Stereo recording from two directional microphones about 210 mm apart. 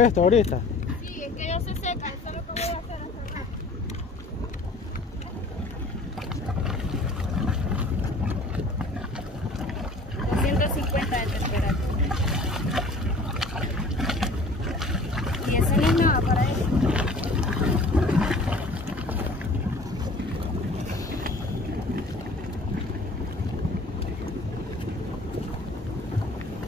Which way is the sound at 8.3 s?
5° right (ahead or behind).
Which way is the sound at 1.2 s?
30° left (ahead or behind).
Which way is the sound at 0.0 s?
35° left (ahead or behind).